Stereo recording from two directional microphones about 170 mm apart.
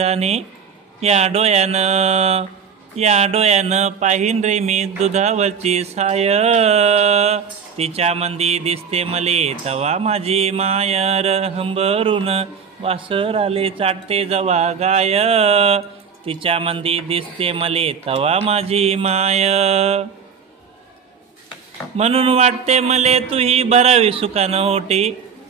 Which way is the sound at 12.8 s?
30° right (ahead or behind).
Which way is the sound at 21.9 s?
35° right (ahead or behind).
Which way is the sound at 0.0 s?
40° right (ahead or behind).